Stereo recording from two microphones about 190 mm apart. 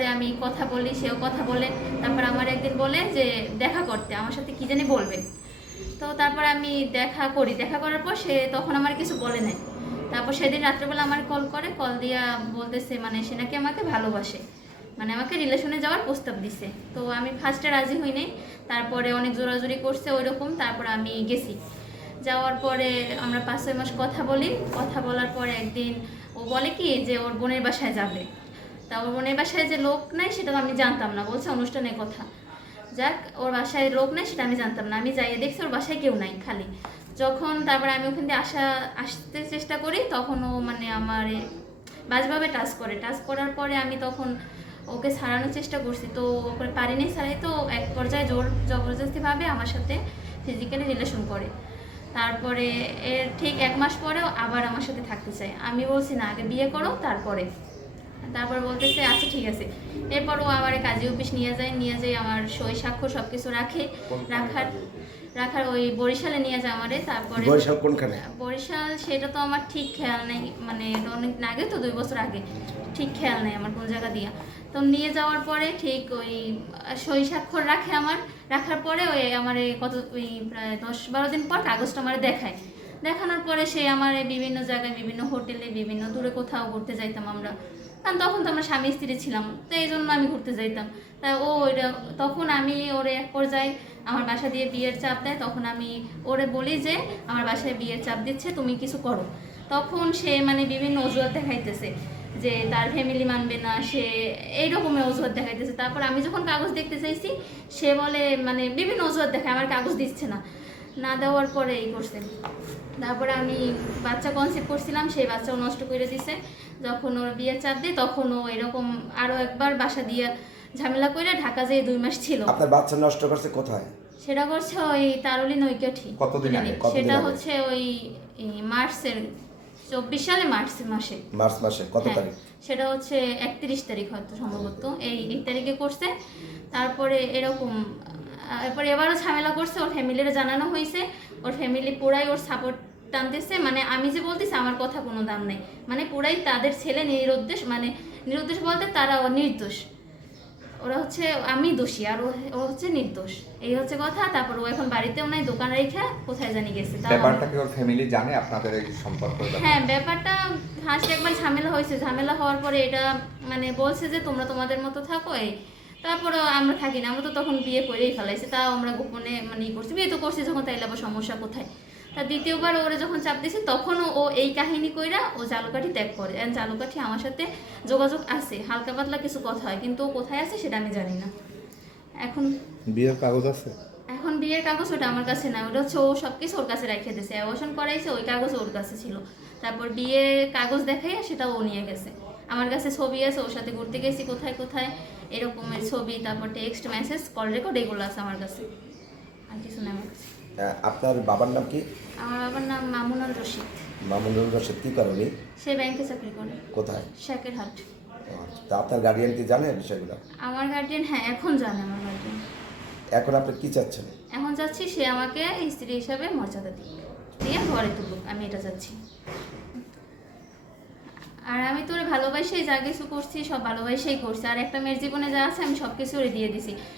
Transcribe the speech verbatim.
আমি কথা বলি, সেও কথা বলে। তারপর আমার একদিন বলে যে দেখা করতে, আমার সাথে কি জানি বলবে। তো তারপর আমি দেখা করি, দেখা করার পর সে তখন আমার কিছু বলে নাই। তারপর সেদিন রাত্রেবেলা আমার কল করে, কল দিয়া বলতেছে মানে সে নাকি আমাকে ভালোবাসে, মানে আমাকে রিলেশনে যাওয়ার প্রস্তাব দিছে। তো আমি ফার্স্টে রাজি হই নাই, তারপরে অনেক জোরাজোরি করছে ওই রকম। তারপর আমি গেছি, যাওয়ার পরে আমরা পাঁচ ছয় মাস কথা বলি। কথা বলার পরে একদিন ও বলে কি যে ওর বোনের বাসায় যাবে। তা ওর বোনের বাসায় যে লোক নাই সেটা তো আমি জানতাম না, বলছে অনুষ্ঠানের কথা। যাক, ওর বাসায় লোক নাই সেটা আমি জানতাম না। আমি যাইয়ে দেখছি ওর বাসায় কেউ নাই, খালি। যখন তারপরে আমি ওখান থেকে আসা আসতে চেষ্টা করি, তখন ও মানে আমার বাজেভাবে টাচ করে। টাচ করার পরে আমি তখন ওকে ছাড়ানোর চেষ্টা করছি, তো ওকে পারিনি ছাড়াই। তো এক পর্যায়ে জোর জবরদস্তিভাবে আমার সাথে ফিজিক্যালি রিলেশন করে। তারপরে এর ঠিক এক মাস পরেও আবার আমার সাথে থাকতে চায়। আমি বলছি না, আগে বিয়ে করো তারপরে। তারপর বলতেছে আচ্ছা ঠিক আছে। এরপর ও আমার কাজী অফিস নিয়ে যায়, নিয়ে যায় আমার সই স্বাক্ষর সব কিছু রাখে। রাখার রাখার ওই বরিশালে নিয়ে যায় আমারে। তারপরে বরিশাল কোনখানে? বরিশাল সেটা তো আমার ঠিক খেয়াল নেই, মানে অনেক আগে, তো দুই বছর আগে, ঠিক খেয়াল নেই আমার কোন জায়গা দিয়া। তো নিয়ে যাওয়ার পরে ঠিক ওই সই স্বাক্ষর রাখে আমার। রাখার পরে ওই আমার কত ওই প্রায় দশ বারো দিন পর কাগজটা আমার দেখায়। দেখানোর পরে সে আমার বিভিন্ন জায়গায়, বিভিন্ন হোটেলে, বিভিন্ন দূরে কোথাও ঘুরতে যাইতাম আমরা, কারণ তখন তো আমরা স্বামী স্ত্রী ছিলাম, তো এই জন্য আমি ঘুরতে যাইতাম। তা ও ওইটা তখন আমি ওরে এক পর্যায়ে আমার বাসা দিয়ে বিয়ের চাপ দেয়। তখন আমি ওরে বলি যে আমার বাসায় বিয়ের চাপ দিচ্ছে, তুমি কিছু করো। তখন সে মানে বিভিন্ন অজুহাত দেখাইতেছে যে তার ফ্যামিলি মানবে না, সে এইরকমের অজুহাত দেখাইতেছে। তারপর আমি যখন কাগজ দেখতে চাইছি, সে বলে মানে বিভিন্ন অজুহাত দেখায়, আমার কাগজ দিচ্ছে না। না দেওয়ার পরে এই করছে। তারপরে আমি বাচ্চা কনসিভ করছিলাম, সেই বাচ্চাও নষ্ট করে দিছে। যখন ওর বিয়ের চাপ দেয়, তখন ও এরকম আরও একবার বাসা দিয়ে ঝামেলা করে ঢাকা যেয়ে দুই মাস ছিল। আপনার বাচ্চা নষ্ট করছে কোথায়? সেটা করছে ওই তারুলি নৈকাঠি। কতদিন আগে? সেটা হচ্ছে ওই মার্চের চব্বিশ সালে মার্চ মাসে। মার্চ মাসে কত তারিখ? সেটা হচ্ছে একত্রিশ তারিখ হয়তো সম্ভবত, এই এই তারিখে করছে। তারপরে এরকম এরপরে এবারও ঝামেলা করছে, ওর ফ্যামিলিরা জানানো হয়েছে। ওর ফ্যামিলি পুরাই ওর সাপোর্ট টানতেছে, মানে আমি যে বলতেছি আমার কথা কোনো দাম নেই, মানে পুরাই তাদের ছেলে নিরুদ্দেশ, মানে নিরুদ্দেশ বলতে তারা নির্দোষ, ওরা হচ্ছে আমি দোষী আর ও হচ্ছে নির্দোষ, এই হচ্ছে কথা। তারপর ও এখন বাড়িতেও নাই, দোকান রেখে কোথায় জানি গেছে। ব্যাপারটা কি ওর ফ্যামিলি জানে আপনাদের এই সম্পর্ক? হ্যাঁ, ব্যাপারটা ফার্স্ট একবার ঝামেলা হয়েছে, ঝামেলা হওয়ার পরে এটা মানে বলছে যে তোমরা তোমাদের মতো থাকো এই। তারপরে আমরা থাকি না, আমরা তো তখন বিয়ে করেই ফেলাইছি, তাও আমরা গোপনে মানে ই করছি, বিয়ে তো করছি যখন, তাইলে আবার সমস্যা কোথায়। তা দ্বিতীয়বার ওরা যখন চাপ দিয়েছে, তখনও ও এই কাহিনী কইরা ও জালুকাঠি ত্যাগ করে। জালুকাঠি আমার সাথে যোগাযোগ আছে, হালকা পাতলা কিছু কথা হয়, কিন্তু ও কোথায় আছে সেটা আমি জানি না। এখন বিয়ের কাগজ আছে? এখন বিয়ের কাগজ ওটা আমার কাছে না, ওটা হচ্ছে ও সব কিছু ওর কাছে রেখে দিয়েছে। অ্যাবর্শন করাইছে, ওই কাগজ ওর কাছে ছিল। তারপর বিয়ে কাগজ দেখাই সেটা ও নিয়ে গেছে। আমার কাছে ছবি আছে, ওর সাথে ঘুরতে গেছি কোথায় কোথায় এরকমের ছবি, তারপর টেক্সট মেসেজ, কল রেকর্ড, এগুলো আছে আমার কাছে, আর কিছু নেই আমার কাছে। আপনার বাবার নাম কি? আমার বাবার নাম মামুনুর রশিদ। মামুনুর রশিদ কি করেন? সে ব্যাংকে চাকরি করে। কোথায়? শেখেরহাট। তা আপনার গার্ডিয়ান কি জানে বিষয়গুলো? আমার গার্ডিয়ান হ্যাঁ এখন জানে। আমার গার্ডিয়ান এখন আপনি কি চাচ্ছেন? এখন চাচ্ছি সে আমাকে স্ত্রী হিসাবে মর্যাদা দিক, দিয়ে ঘরে তুলুক, আমি এটা চাচ্ছি। আর আমি তোরে ভালোবাসেই যা কিছু করছি সব ভালোবাসেই করছি, আর একটা মেয়ের জীবনে যা আছে আমি সব কিছু ওরে দিয়ে দিছি।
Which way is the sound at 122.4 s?
35° right (ahead or behind).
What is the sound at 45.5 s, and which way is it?
A woman's voice, centre (ahead or behind).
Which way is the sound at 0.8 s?
Centre (ahead or behind).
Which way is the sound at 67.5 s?
65° right (ahead or behind).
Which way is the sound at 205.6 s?
Centre (ahead or behind).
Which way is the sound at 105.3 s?
Centre (ahead or behind).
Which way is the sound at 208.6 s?
35° right (ahead or behind).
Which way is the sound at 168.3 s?
5° left (ahead or behind).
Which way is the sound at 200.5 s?
35° right (ahead or behind).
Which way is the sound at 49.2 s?
Centre (ahead or behind).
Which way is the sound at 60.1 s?
Centre (ahead or behind).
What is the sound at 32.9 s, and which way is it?
A woman's voice, centre (ahead or behind).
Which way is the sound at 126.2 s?
15° left (ahead or behind).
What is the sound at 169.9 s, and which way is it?
A woman's voice, centre (ahead or behind).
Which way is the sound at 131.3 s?
35° right (ahead or behind).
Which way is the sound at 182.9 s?
40° left (ahead or behind).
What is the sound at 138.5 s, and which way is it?
A woman's voice, centre (ahead or behind).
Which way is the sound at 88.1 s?
Centre (ahead or behind).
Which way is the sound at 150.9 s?
Centre (ahead or behind).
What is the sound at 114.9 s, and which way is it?
A woman's voice, centre (ahead or behind).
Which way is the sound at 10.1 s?
Centre (ahead or behind).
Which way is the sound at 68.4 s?
Centre (ahead or behind).